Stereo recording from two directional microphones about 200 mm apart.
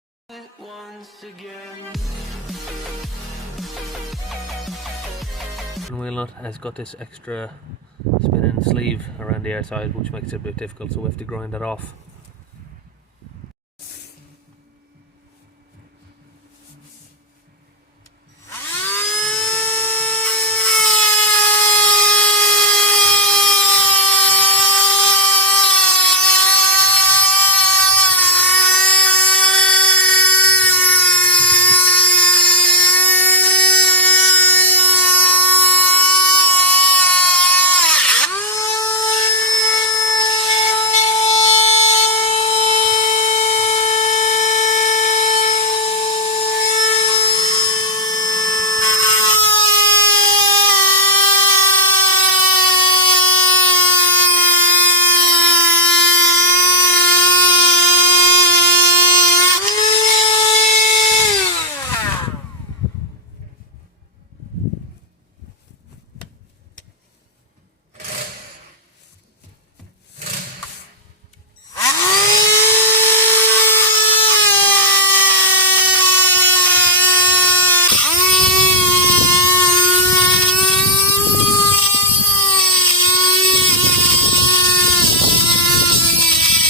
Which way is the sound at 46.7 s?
25° left (ahead or behind).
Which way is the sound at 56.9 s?
10° left (ahead or behind).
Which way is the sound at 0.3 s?
Centre (ahead or behind).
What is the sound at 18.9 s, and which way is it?
Dental drill, 10° left (ahead or behind).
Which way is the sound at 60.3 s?
30° left (ahead or behind).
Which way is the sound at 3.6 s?
Centre (ahead or behind).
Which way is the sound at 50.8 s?
10° left (ahead or behind).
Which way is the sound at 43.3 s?
30° left (ahead or behind).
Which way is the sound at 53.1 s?
5° left (ahead or behind).